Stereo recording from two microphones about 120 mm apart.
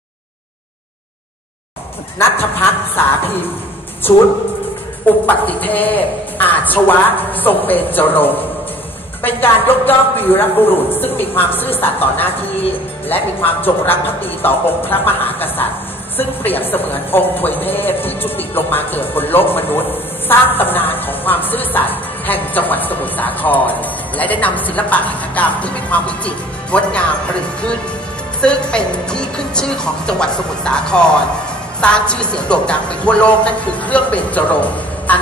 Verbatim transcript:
ณัฐภัทรสาพิมพ์ชุดอุปติเทพอาชวะทรงเบญจรงค์เป็นการยกย่องวีรบุรุษซึ่งมีความซื่อสัตย์ต่อหน้าที่และมีความจงรักภักดีต่อองค์พระมหากษัตริย์ซึ่งเปรียบเสมือนองค์ทวยเทพที่จุติลงมาเกิดบนโลกมนุษย์สร้างตำนานของความซื่อสัตย์แห่งจังหวัดสมุทรสาครและได้นำศิลปะหัตถกรรมที่มีความวิจิตรงดงามผลิตขึ้นซึ่งเป็นที่ขึ้นชื่อของจังหวัดสมุทรสาครสร้างชื่อเสียงโด่งดังไปทั่วโลกนั่นคือเครื่องเบญจรงค์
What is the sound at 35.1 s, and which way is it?
Quack, 15° left (ahead or behind).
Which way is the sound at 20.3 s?
15° left (ahead or behind).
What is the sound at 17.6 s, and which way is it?
Music, 15° left (ahead or behind).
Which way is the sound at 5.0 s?
15° left (ahead or behind).